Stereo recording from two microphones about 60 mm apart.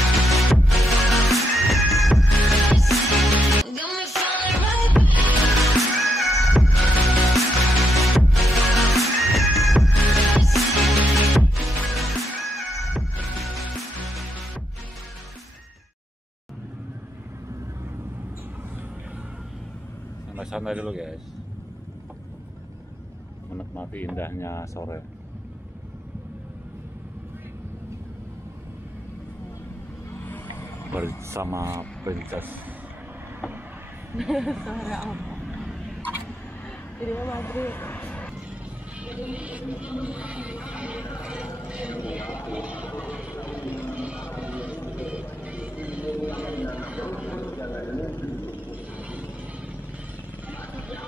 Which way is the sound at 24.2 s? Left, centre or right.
Left.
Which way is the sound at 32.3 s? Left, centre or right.
Right.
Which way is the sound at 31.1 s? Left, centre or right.
Right.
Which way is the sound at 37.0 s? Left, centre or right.
Left.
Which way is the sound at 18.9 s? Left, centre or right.
Right.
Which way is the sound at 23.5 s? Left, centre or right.
Left.